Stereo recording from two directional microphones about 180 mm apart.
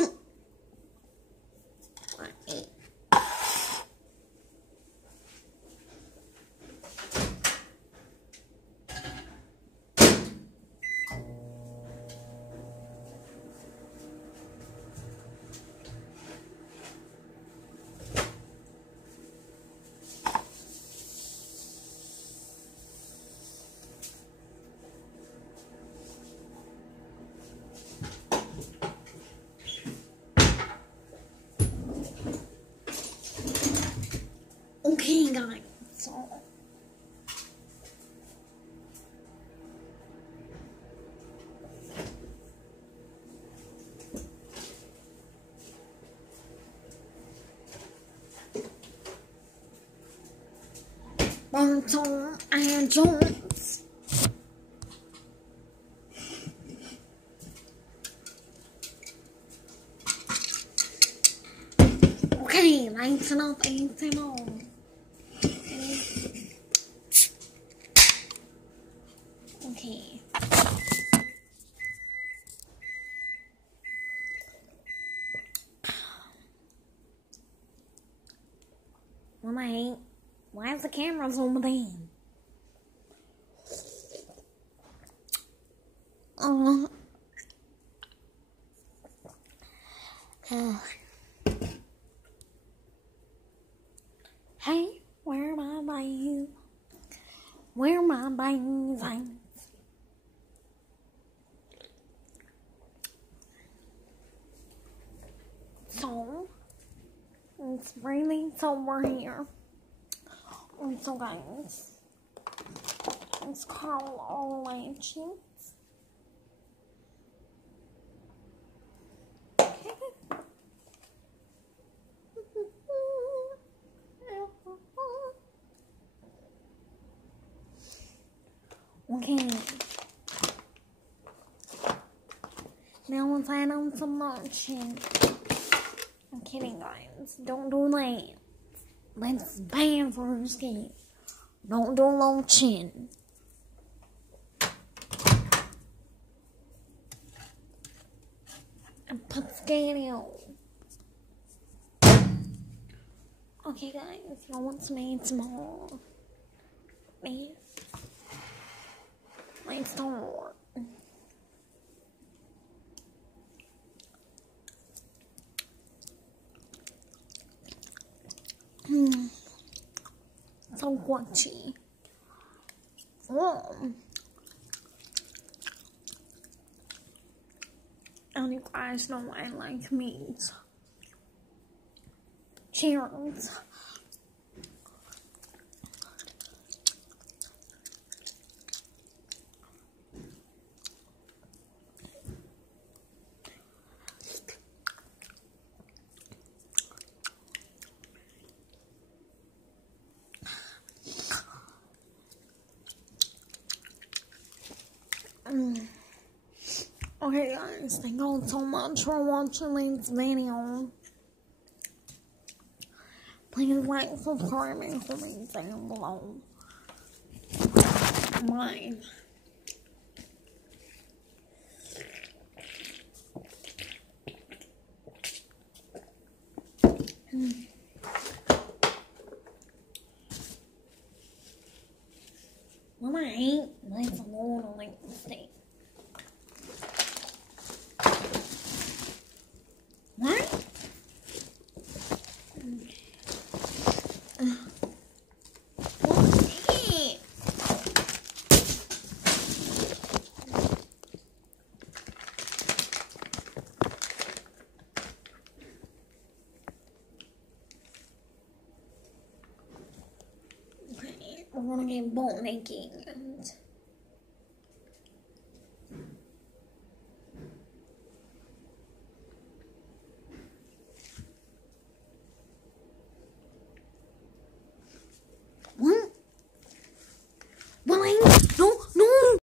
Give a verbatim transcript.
Okay, guys, so Bonton and Jones. Okay, lights off and turn on. Okay. Well, mate, why is the camera zoomed in? Oh. Oh. Hey, where are my babies? Where are my babies? So, it's raining somewhere here. And so guys, it's called all latches. Okay. Okay. Now let's add on some launching. I'm kidding, guys. Don't do that. That's bad for your skin. Don't do launching. And put scanny on. Okay, guys. I want to make small. Please. Let's start. Hmm. So crunchy. Oh. And you guys know I like meat. Cheers. Mm. Okay guys, thank you so much for watching this video. Please like, subscribe, and comment down below. Bye. Mm. Well, I ain't like the Lord on like the steak. What? Uh, what's it? Okay, we're gonna get bolt making. And what? Well, I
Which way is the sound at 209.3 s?
20° right (ahead or behind).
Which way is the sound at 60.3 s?
30° right (ahead or behind).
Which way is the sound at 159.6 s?
15° right (ahead or behind).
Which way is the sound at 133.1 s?
15° right (ahead or behind).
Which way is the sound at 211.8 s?
10° right (ahead or behind).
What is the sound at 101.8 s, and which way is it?
Biting, 10° right (ahead or behind).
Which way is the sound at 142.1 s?
20° right (ahead or behind).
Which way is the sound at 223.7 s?
5° right (ahead or behind).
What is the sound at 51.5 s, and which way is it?
Female singing, 5° right (ahead or behind).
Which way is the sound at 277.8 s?
5° right (ahead or behind).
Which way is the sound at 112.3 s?
35° left (ahead or behind).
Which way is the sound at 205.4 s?
15° right (ahead or behind).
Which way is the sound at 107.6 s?
10° right (ahead or behind).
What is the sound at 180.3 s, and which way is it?
A woman's voice, 15° right (ahead or behind).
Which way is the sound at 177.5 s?
10° right (ahead or behind).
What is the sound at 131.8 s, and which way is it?
Crunch, 40° left (ahead or behind).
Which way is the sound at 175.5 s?
25° right (ahead or behind).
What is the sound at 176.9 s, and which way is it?
Biting, 10° right (ahead or behind).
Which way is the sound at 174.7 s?
20° right (ahead or behind).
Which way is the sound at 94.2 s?
5° right (ahead or behind).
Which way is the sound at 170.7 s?
10° right (ahead or behind).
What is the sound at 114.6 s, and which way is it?
Speech, 20° right (ahead or behind).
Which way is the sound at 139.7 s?
5° right (ahead or behind).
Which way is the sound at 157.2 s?
15° right (ahead or behind).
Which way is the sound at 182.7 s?
10° right (ahead or behind).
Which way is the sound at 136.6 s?
10° right (ahead or behind).